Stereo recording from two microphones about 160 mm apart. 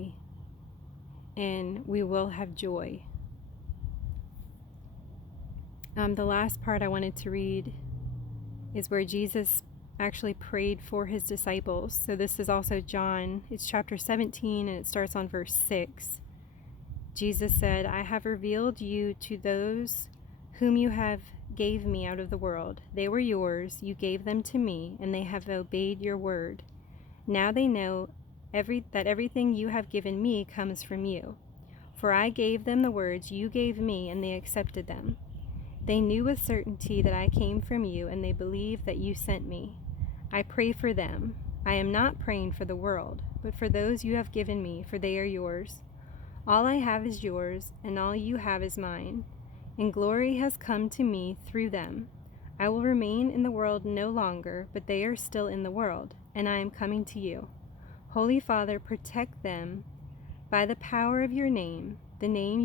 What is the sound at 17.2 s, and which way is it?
Speech, 55° left (ahead or behind).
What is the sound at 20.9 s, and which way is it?
Speech, 55° left (ahead or behind).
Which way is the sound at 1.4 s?
50° left (ahead or behind).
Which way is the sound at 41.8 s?
50° left (ahead or behind).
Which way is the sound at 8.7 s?
50° left (ahead or behind).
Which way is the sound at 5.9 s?
55° left (ahead or behind).